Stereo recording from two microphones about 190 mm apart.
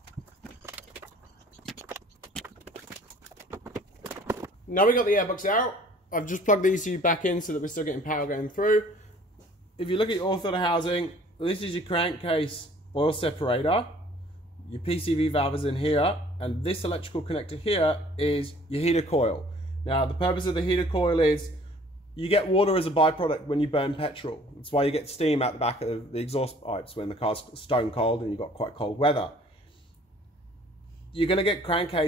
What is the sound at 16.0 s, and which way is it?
A man's voice, 30° left (ahead or behind).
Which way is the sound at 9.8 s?
25° left (ahead or behind).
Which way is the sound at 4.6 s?
45° left (ahead or behind).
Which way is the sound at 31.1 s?
30° left (ahead or behind).